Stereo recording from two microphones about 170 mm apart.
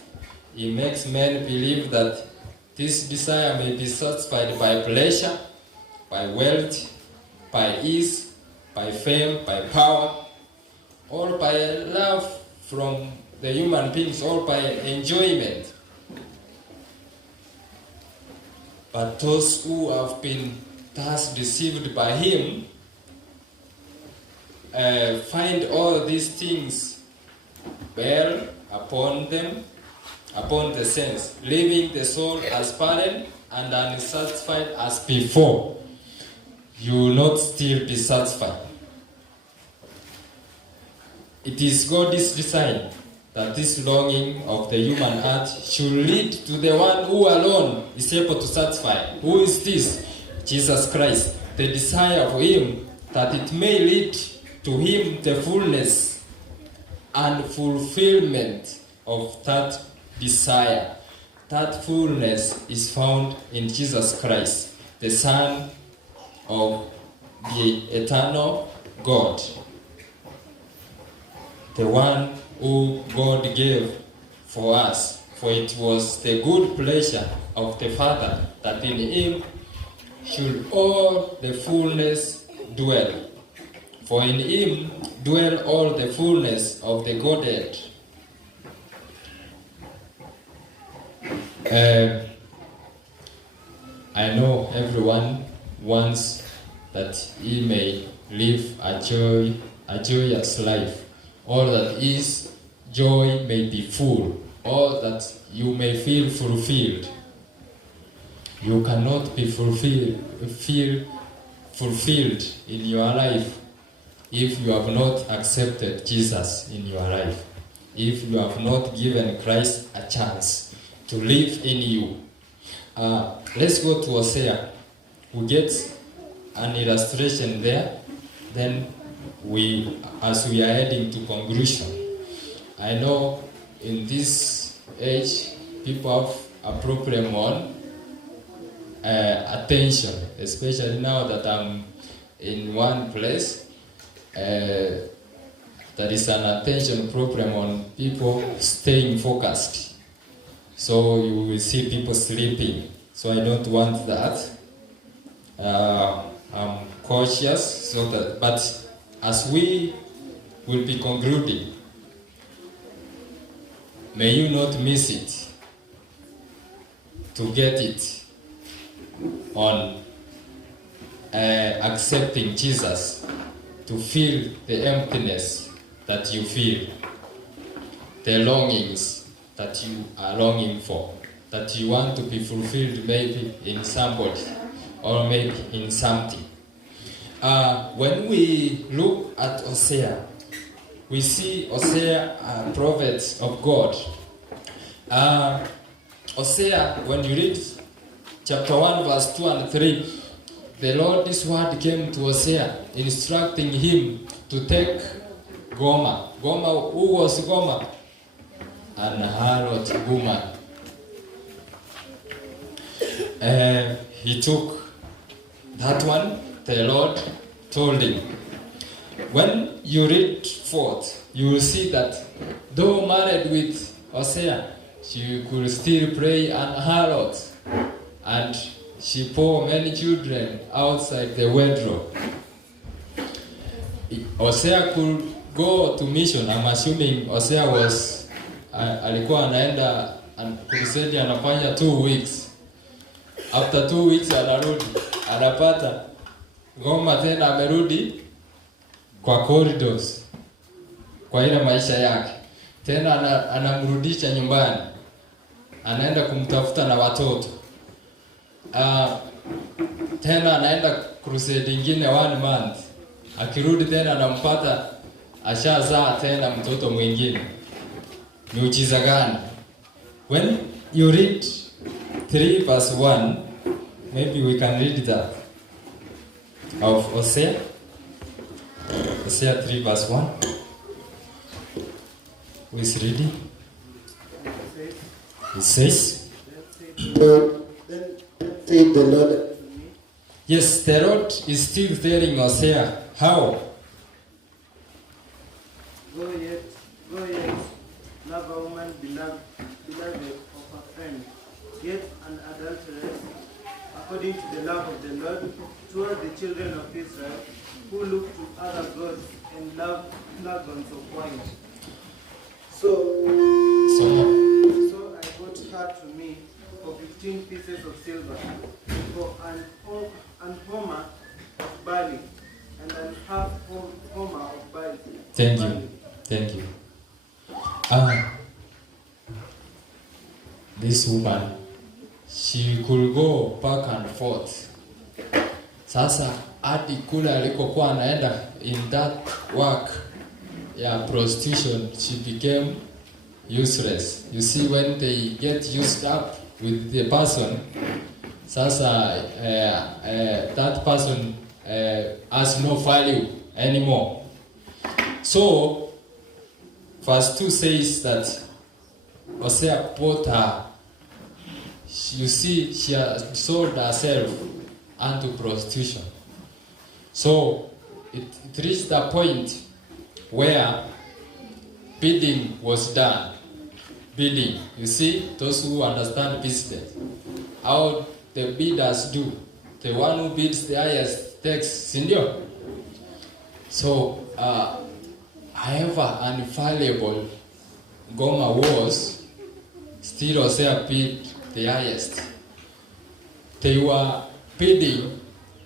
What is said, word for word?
He makes men believe that this desire may be satisfied by pleasure, by wealth, by ease, by fame, by power, or by love from the human beings, or by enjoyment. But those who have been thus deceived by him uh, find all these things bear upon them, upon the sense, leaving the soul as barren and unsatisfied as before. You will not still be satisfied. It is God's design that this longing of the human heart should lead to the one who alone is able to satisfy. Who is this? Jesus Christ. The desire for him that it may lead to him the fullness and fulfillment of that desire. That fullness is found in Jesus Christ, the Son of the eternal God, the one who God gave for us, for it was the good pleasure of the Father that in him should all the fullness dwell. For in him dwell all the fullness of the Godhead. Uh, I know everyone wants that he may live a joy, a joyous life. All that is joy may be full. All that you may feel fulfilled. You cannot be fulfilled, feel fulfilled in your life if you have not accepted Jesus in your life. If you have not given Christ a chance to live in you. Uh, let's go to Hosea. We get an illustration there. Then we, as we are heading to conclusion. I know in this age, people have a problem on uh, attention, especially now that I'm in one place. Uh, there is an attention problem on people staying focused. So you will see people sleeping. So I don't want that. Uh, I'm cautious. So that, but as we will be concluding, may you not miss it to get it on uh, accepting Jesus, to feel the emptiness that you feel, the longings that you are longing for, that you want to be fulfilled maybe in somebody or maybe in something. Uh, when we look at Hosea, we see Hosea, a prophet of God. Uh, Hosea, when you read chapter one, verse two and three. The Lord's word came to Hosea, instructing him to take Gomer. Gomer, who was Gomer? An harlot woman. Uh, he took that one. The Lord told him. When you read forth, you will see that though married with Hosea, she could still play an harlot, and she bore many children outside the wardrobe. Hosea could go to mission. I'm assuming Hosea was uh, alikuwa anaenda and crusade anafanya two weeks. After two weeks anarudi, anapata Gomer tena amerudi kwa corridors, kwa ile maisha yake. Tena anamrudisha nyumbani, anaenda kumtafuta na watoto. Uh, tena anaenda crusade nyingine one month. Akirudi tena anampata ashazaa tena mtoto mwingine. Miujiza gani? When you read three verse one, maybe we can read that of Hosea. Hosea three verse one. Who is reading? It says, Then said the Lord. Yes, the Lord is still telling Hosea how. Go yet, go yet, love a woman beloved, beloved of a friend, yet an adulteress, according to the love of the Lord, toward the children of Israel, who look to other gods and love flagons of wine. So, so, so I got her to me for fifteen pieces of silver, for an, an homer of barley, and an half homer of barley. Thank you. Thank you. Ah, this woman, she could go back and forth. Sasa hadi kule alikokuwa anaenda in that work yeah, prostitution, she became useless. You see, when they get used up with the person, sasa uh, uh, that person uh, has no value anymore. So, verse two says that Hosea bought her. You see, she has sold herself unto prostitution. So, it, it reached a point where bidding was done. Bidding. You see, those who understand business, how the bidders do. The one who bids the highest takes, sindio? So, uh, however infallible Gomer was, still Hosea bid the highest. They were bidding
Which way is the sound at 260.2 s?
50° right (ahead or behind).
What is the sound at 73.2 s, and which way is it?
A man's voice, 50° right (ahead or behind).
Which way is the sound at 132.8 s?
50° right (ahead or behind).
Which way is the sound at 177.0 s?
45° right (ahead or behind).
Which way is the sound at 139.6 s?
50° right (ahead or behind).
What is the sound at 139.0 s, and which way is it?
A man's voice, 50° right (ahead or behind).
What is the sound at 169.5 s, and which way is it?
Speech, 45° right (ahead or behind).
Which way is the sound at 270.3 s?
50° right (ahead or behind).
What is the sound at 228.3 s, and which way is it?
A man's voice, 50° right (ahead or behind).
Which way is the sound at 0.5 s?
50° right (ahead or behind).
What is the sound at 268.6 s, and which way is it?
Speech, 50° right (ahead or behind).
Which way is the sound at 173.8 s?
50° right (ahead or behind).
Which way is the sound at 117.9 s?
50° right (ahead or behind).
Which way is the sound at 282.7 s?
50° right (ahead or behind).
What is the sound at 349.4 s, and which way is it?
Speech, 50° right (ahead or behind).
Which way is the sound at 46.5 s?
50° right (ahead or behind).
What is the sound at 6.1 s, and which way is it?
Speech, 50° right (ahead or behind).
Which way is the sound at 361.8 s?
50° right (ahead or behind).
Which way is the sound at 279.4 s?
50° right (ahead or behind).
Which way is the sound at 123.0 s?
50° right (ahead or behind).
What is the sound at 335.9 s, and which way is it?
Speech, 50° right (ahead or behind).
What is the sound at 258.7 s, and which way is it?
Speech, 50° right (ahead or behind).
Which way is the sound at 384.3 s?
50° right (ahead or behind).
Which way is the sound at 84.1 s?
50° right (ahead or behind).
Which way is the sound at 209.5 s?
50° right (ahead or behind).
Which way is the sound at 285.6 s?
50° right (ahead or behind).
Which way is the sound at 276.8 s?
50° right (ahead or behind).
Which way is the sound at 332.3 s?
50° right (ahead or behind).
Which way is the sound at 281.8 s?
50° right (ahead or behind).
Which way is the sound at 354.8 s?
50° right (ahead or behind).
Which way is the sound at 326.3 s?
50° right (ahead or behind).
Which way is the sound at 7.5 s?
50° right (ahead or behind).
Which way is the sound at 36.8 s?
50° right (ahead or behind).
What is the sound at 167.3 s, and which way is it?
A man's voice, 50° right (ahead or behind).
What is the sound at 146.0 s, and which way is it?
A man's voice, 50° right (ahead or behind).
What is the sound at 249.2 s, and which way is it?
A man's voice, 45° right (ahead or behind).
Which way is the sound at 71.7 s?
45° right (ahead or behind).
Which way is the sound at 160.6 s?
50° right (ahead or behind).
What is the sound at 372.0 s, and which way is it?
Speech, 50° right (ahead or behind).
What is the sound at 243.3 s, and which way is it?
A man's voice, 50° right (ahead or behind).